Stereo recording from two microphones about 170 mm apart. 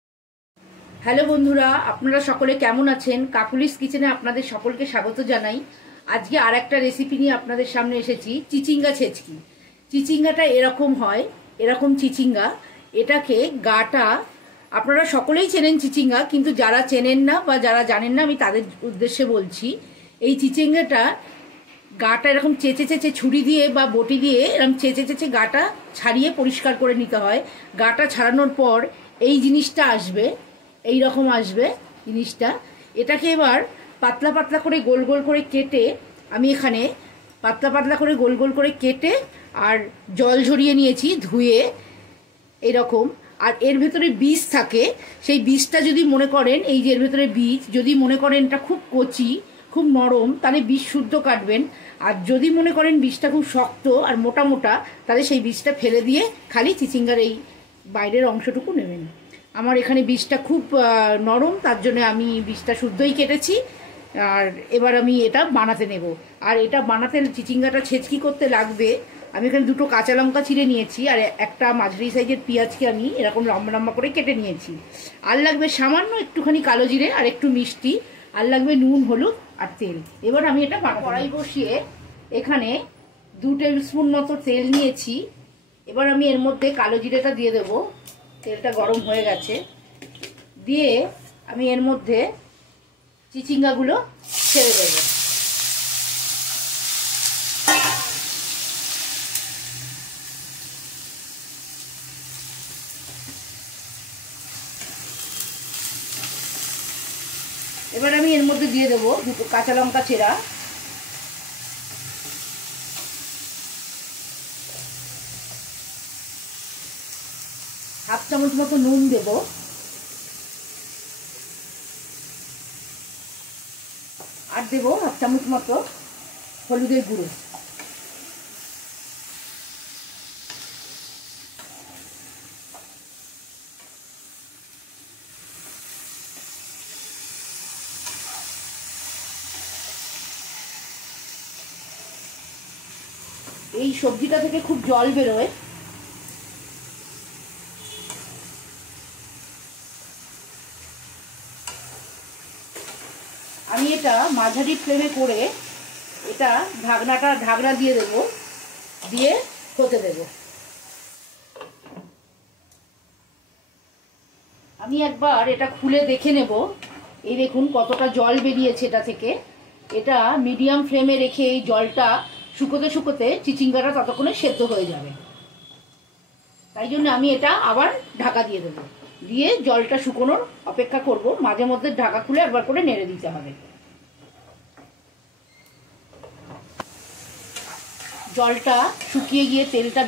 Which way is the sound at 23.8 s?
65° left (ahead or behind).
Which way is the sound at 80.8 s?
70° left (ahead or behind).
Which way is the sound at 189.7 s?
45° left (ahead or behind).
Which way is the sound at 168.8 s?
40° left (ahead or behind).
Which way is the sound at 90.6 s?
60° left (ahead or behind).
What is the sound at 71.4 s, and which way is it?
A woman's voice, 55° left (ahead or behind).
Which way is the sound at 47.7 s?
60° left (ahead or behind).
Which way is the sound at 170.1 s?
40° left (ahead or behind).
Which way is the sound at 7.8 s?
70° left (ahead or behind).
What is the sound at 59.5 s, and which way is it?
A woman's voice, 65° left (ahead or behind).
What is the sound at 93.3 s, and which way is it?
A woman's voice, 55° left (ahead or behind).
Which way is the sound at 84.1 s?
55° left (ahead or behind).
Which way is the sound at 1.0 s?
60° left (ahead or behind).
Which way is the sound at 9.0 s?
70° left (ahead or behind).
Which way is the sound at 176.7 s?
40° left (ahead or behind).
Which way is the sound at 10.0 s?
55° left (ahead or behind).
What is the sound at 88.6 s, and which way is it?
A woman's voice, 55° left (ahead or behind).